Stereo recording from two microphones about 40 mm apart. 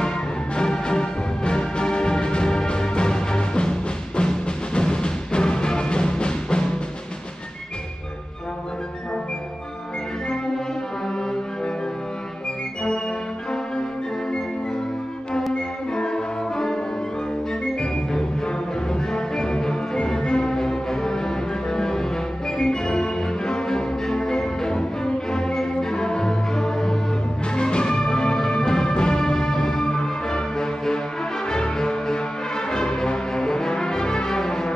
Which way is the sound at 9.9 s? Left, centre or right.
Centre.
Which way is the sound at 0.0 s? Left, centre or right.
Left.